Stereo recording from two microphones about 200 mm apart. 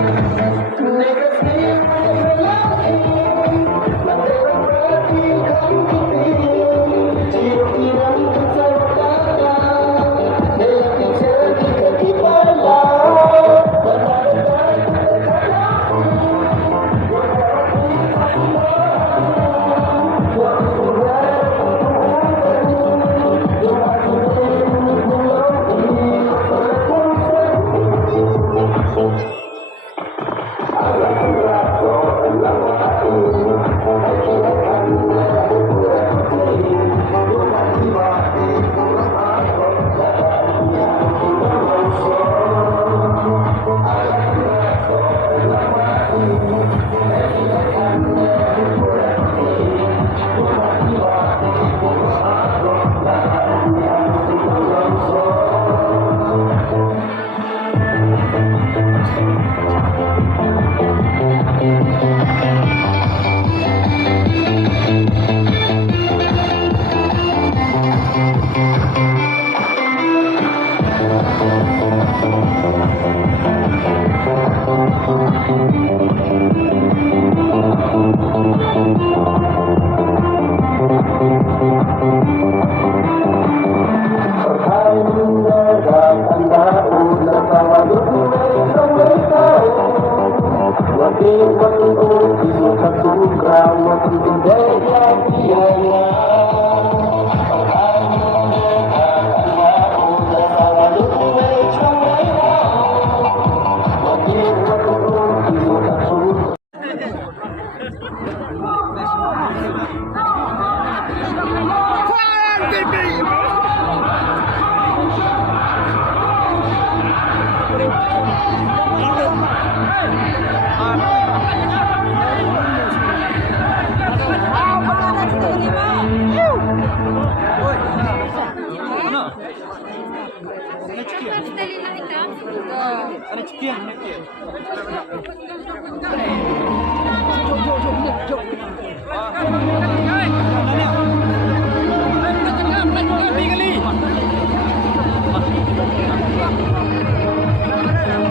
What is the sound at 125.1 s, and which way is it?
Music, 20° right (ahead or behind).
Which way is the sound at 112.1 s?
50° right (ahead or behind).